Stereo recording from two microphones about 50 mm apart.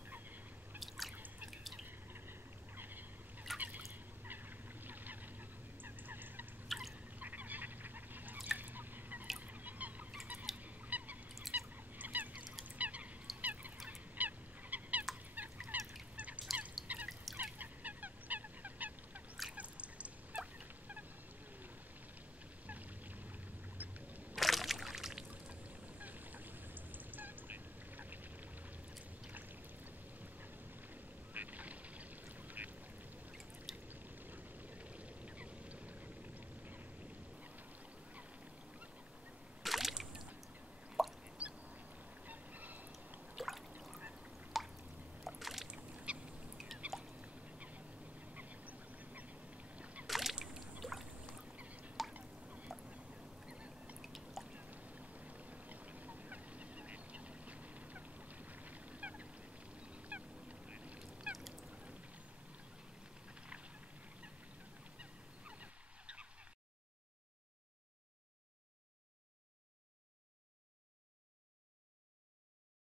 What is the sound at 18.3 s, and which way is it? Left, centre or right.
Goose, right.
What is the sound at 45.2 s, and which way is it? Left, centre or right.
Boat, centre.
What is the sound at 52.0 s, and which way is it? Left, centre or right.
Drip, centre.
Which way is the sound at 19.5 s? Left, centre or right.
Right.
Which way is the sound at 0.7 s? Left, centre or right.
Centre.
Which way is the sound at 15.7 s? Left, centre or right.
Right.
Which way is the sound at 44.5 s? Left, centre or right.
Centre.